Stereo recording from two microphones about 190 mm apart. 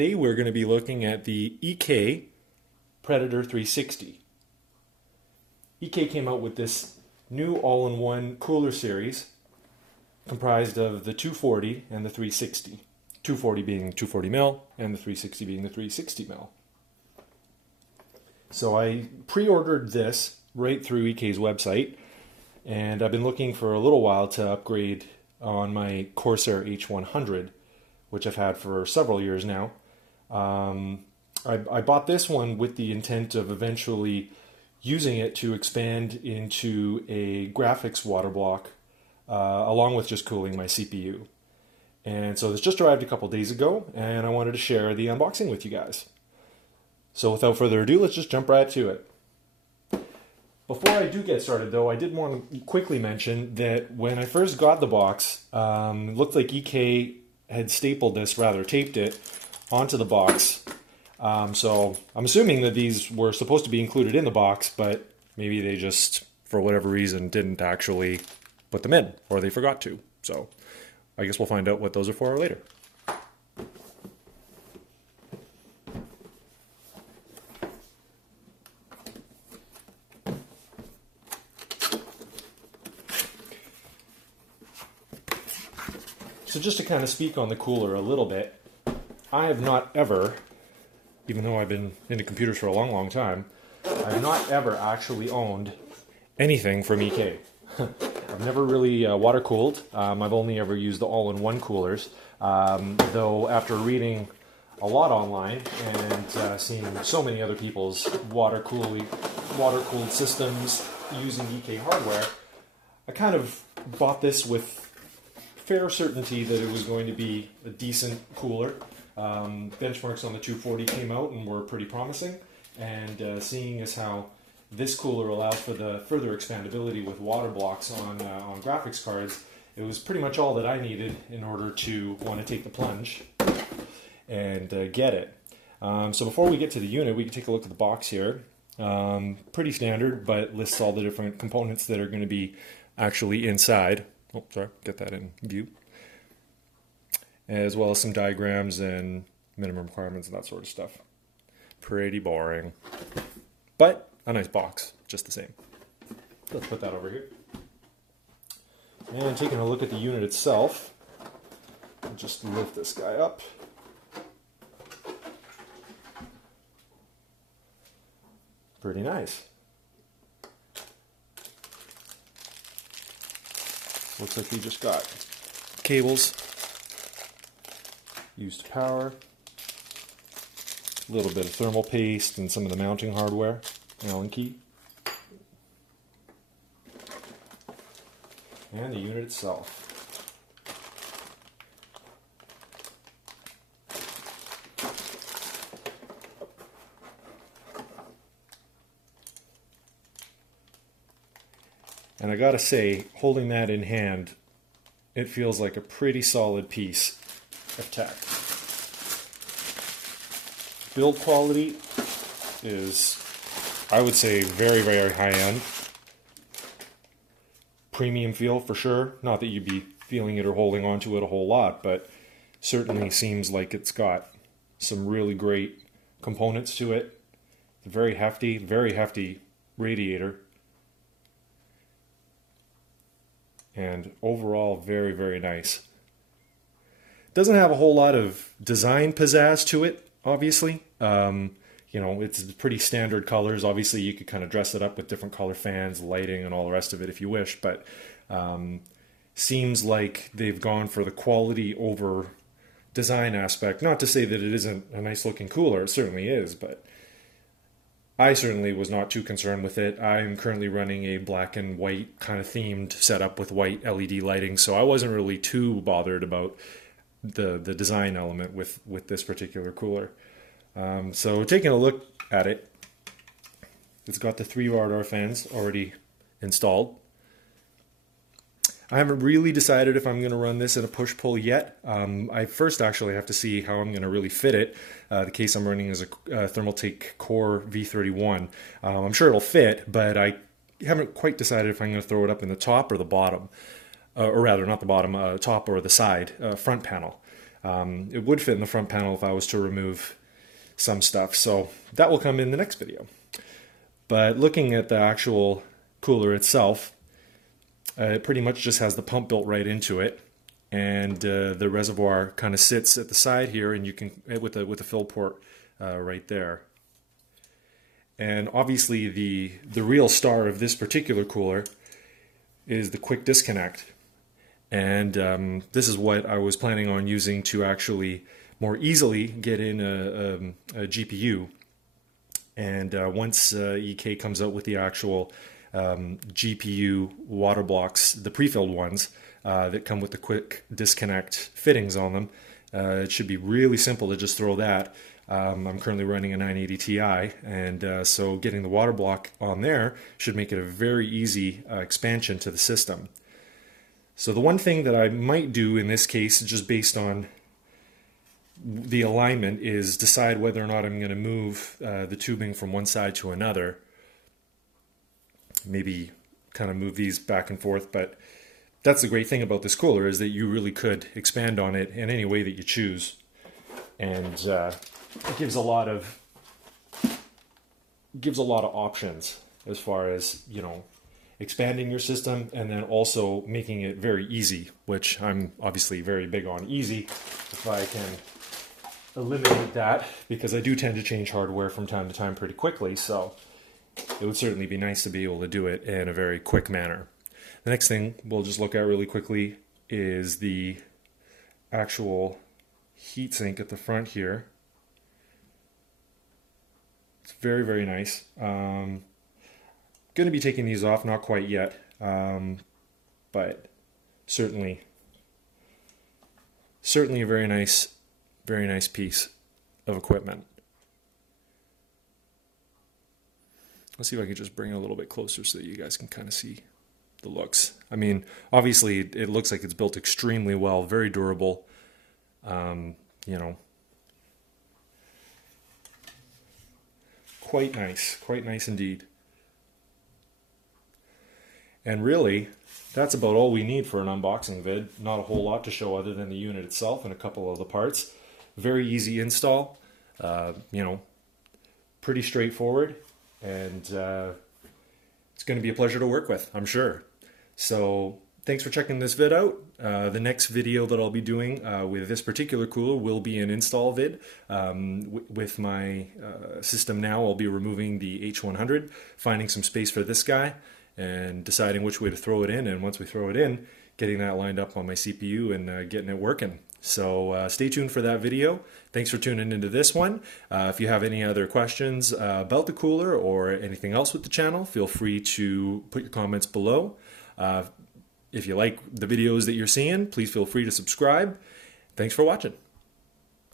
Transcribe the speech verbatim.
Today we're going to be looking at the E K Predator three sixty. E K came out with this new all-in-one cooler series comprised of the two forty and the three sixty. two forty being two forty mil and the three sixty being the three sixty mil. So I pre-ordered this right through E K's website, and I've been looking for a little while to upgrade on my Corsair H one hundred, which I've had for several years now. Um, I, I bought this one with the intent of eventually using it to expand into a graphics water block, uh, along with just cooling my C P U. And so this just arrived a couple days ago, and I wanted to share the unboxing with you guys. So without further ado, let's just jump right to it. Before I do get started though, I did want to quickly mention that when I first got the box, um, it looked like E K had stapled this, rather taped it, onto the box. Um, so I'm assuming that these were supposed to be included in the box, but maybe they just, for whatever reason, didn't actually put them in, or they forgot to. So I guess we'll find out what those are for later. So just to kind of speak on the cooler a little bit, I have not ever, even though I've been into computers for a long, long time, I have not ever actually owned anything from E K. I've never really uh, water cooled. Um, I've only ever used the all-in-one coolers, um, though after reading a lot online and uh, seeing so many other people's water cooling, water-cooled systems using E K hardware, I kind of bought this with fair certainty that it was going to be a decent cooler. Um, benchmarks on the two forty came out and were pretty promising, and uh, seeing as how this cooler allows for the further expandability with water blocks on, uh, on graphics cards, it was pretty much all that I needed in order to want to take the plunge and uh, get it. Um, so before we get to the unit, we can take a look at the box here. Um, pretty standard, but lists all the different components that are going to be actually inside. Oh, sorry, get that in view. As well as some diagrams and minimum requirements and that sort of stuff. Pretty boring. But a nice box, just the same. Let's put that over here. And taking a look at the unit itself, I'll just lift this guy up. Pretty nice. Looks like we just got cables, used power, a little bit of thermal paste, and some of the mounting hardware, Allen key, and the unit itself. And I gotta say, holding that in hand, it feels like a pretty solid piece of tech. Build quality is, I would say, very, very high-end. Premium feel for sure. Not that you'd be feeling it or holding on to it a whole lot, but certainly seems like it's got some really great components to it. It's a very hefty, very hefty radiator. And overall, very, very nice. Doesn't have a whole lot of design pizzazz to it, obviously. Um, you know, it's pretty standard colors. Obviously, you could kind of dress it up with different color fans, lighting, and all the rest of it if you wish. But um, seems like they've gone for the quality over design aspect. Not to say that it isn't a nice-looking cooler. It certainly is. But I certainly was not too concerned with it. I'm currently running a black and white kind of themed setup with white L E D lighting, so I wasn't really too bothered about the the design element with, with this particular cooler. Um, so taking a look at it, it's got the three Vardar fans already installed. I haven't really decided if I'm going to run this in a push-pull yet. Um, I first actually have to see how I'm going to really fit it. Uh, the case I'm running is a uh, Thermaltake Core V thirty-one. Um, I'm sure it'll fit, but I haven't quite decided if I'm going to throw it up in the top or the bottom. Uh, or rather, not the bottom, uh, top or the side, uh, front panel. Um, it would fit in the front panel if I was to remove some stuff, so that will come in the next video. But looking at the actual cooler itself, Uh, it pretty much just has the pump built right into it, and uh, the reservoir kind of sits at the side here, and you can with the with the fill port uh, right there. And obviously, the the real star of this particular cooler is the quick disconnect, and um, this is what I was planning on using to actually more easily get in a, a, a G P U. And uh, once uh, E K comes out with the actual Um, G P U water blocks, the pre-filled ones uh, that come with the quick disconnect fittings on them, uh, it should be really simple to just throw that. Um, I'm currently running a nine eighty Ti, and uh, so getting the water block on there should make it a very easy uh, expansion to the system. So the one thing that I might do in this case, just based on the alignment, is decide whether or not I'm going to move uh, the tubing from one side to another. Maybe kind of move these back and forth, but that's the great thing about this cooler, is that you really could expand on it in any way that you choose, and uh, it gives a lot of gives a lot of options as far as, you know, expanding your system, and then also making it very easy, which I'm obviously very big on easy. If I can eliminate that, because I do tend to change hardware from time to time pretty quickly, so it would certainly be nice to be able to do it in a very quick manner. The next thing we'll just look at really quickly is the actual heatsink at the front here. It's very, very nice. Um, going to be taking these off, not quite yet, um, but certainly, certainly a very nice, very nice piece of equipment. Let's see if I can just bring it a little bit closer so that you guys can kind of see the looks. I mean, obviously, it looks like it's built extremely well, very durable. Um, you know, quite nice, quite nice indeed. And really, that's about all we need for an unboxing vid. Not a whole lot to show other than the unit itself and a couple of the parts. Very easy install, uh, you know, pretty straightforward. And uh, it's going to be a pleasure to work with, I'm sure. So thanks for checking this vid out. Uh, the next video that I'll be doing uh, with this particular cooler will be an install vid. Um, w with my uh, system now, I'll be removing the H one hundred, finding some space for this guy, and deciding which way to throw it in. And once we throw it in, getting that lined up on my C P U and uh, getting it working. So uh, stay tuned for that video. Thanks for tuning into this one. Uh, if you have any other questions uh, about the cooler or anything else with the channel, feel free to put your comments below. Uh, if you like the videos that you're seeing, please feel free to subscribe. Thanks for watching.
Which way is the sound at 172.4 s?
5° right (ahead or behind).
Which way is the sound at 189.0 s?
30° right (ahead or behind).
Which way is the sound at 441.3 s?
55° right (ahead or behind).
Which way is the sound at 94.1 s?
10° right (ahead or behind).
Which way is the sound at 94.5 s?
20° right (ahead or behind).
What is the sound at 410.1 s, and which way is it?
Speech, 55° right (ahead or behind).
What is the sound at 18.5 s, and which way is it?
Speech, 40° right (ahead or behind).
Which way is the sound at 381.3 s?
40° right (ahead or behind).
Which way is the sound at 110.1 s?
30° right (ahead or behind).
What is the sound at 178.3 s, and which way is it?
Speech, 25° right (ahead or behind).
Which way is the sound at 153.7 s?
55° right (ahead or behind).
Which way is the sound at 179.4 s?
Centre (ahead or behind).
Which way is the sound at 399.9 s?
55° right (ahead or behind).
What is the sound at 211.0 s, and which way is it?
Speech, 35° right (ahead or behind).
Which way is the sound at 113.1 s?
35° right (ahead or behind).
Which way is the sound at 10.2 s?
40° right (ahead or behind).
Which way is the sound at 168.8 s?
35° right (ahead or behind).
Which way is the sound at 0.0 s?
45° right (ahead or behind).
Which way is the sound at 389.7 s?
25° right (ahead or behind).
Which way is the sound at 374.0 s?
35° right (ahead or behind).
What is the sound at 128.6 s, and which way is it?
Speech, 40° right (ahead or behind).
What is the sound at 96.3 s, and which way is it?
Speech, 50° right (ahead or behind).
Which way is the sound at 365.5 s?
55° right (ahead or behind).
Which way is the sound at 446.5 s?
35° right (ahead or behind).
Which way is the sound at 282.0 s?
55° right (ahead or behind).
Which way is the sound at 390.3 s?
45° right (ahead or behind).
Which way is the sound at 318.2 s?
55° right (ahead or behind).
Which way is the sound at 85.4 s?
5° right (ahead or behind).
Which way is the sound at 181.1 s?
40° right (ahead or behind).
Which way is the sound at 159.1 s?
30° right (ahead or behind).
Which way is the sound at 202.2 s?
45° right (ahead or behind).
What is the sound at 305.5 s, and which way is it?
Speech, 45° right (ahead or behind).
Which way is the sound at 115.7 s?
45° right (ahead or behind).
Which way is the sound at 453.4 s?
25° right (ahead or behind).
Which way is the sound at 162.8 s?
40° right (ahead or behind).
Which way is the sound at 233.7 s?
45° right (ahead or behind).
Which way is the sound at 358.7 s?
50° right (ahead or behind).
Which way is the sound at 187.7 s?
Centre (ahead or behind).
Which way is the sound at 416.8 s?
45° right (ahead or behind).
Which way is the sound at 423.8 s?
55° right (ahead or behind).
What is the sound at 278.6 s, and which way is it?
Speech, 55° right (ahead or behind).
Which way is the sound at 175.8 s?
50° right (ahead or behind).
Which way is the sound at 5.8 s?
35° right (ahead or behind).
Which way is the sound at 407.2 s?
50° right (ahead or behind).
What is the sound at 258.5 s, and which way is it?
Speech, 50° right (ahead or behind).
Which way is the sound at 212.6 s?
40° right (ahead or behind).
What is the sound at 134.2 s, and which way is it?
Speech, 50° right (ahead or behind).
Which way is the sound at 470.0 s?
55° right (ahead or behind).